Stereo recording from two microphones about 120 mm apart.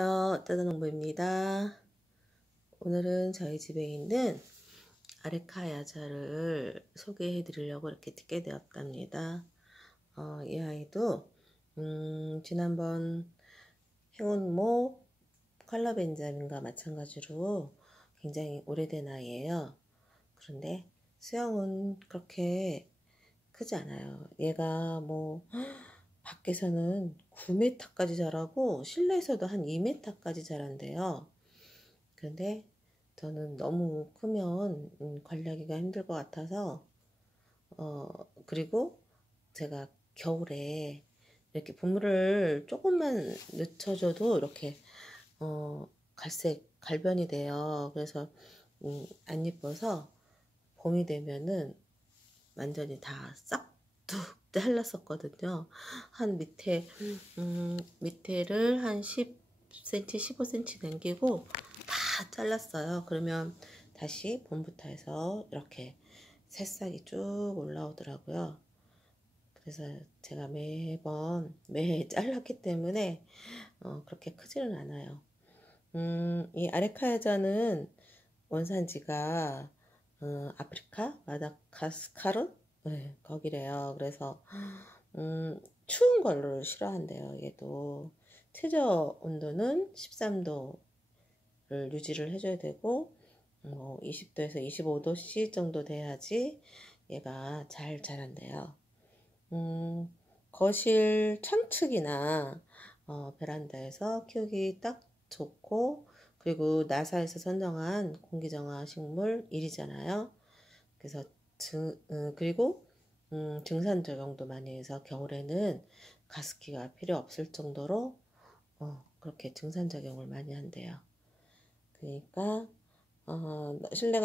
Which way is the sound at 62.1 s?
Centre (ahead or behind).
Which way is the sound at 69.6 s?
5° left (ahead or behind).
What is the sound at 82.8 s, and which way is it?
Speech, 15° left (ahead or behind).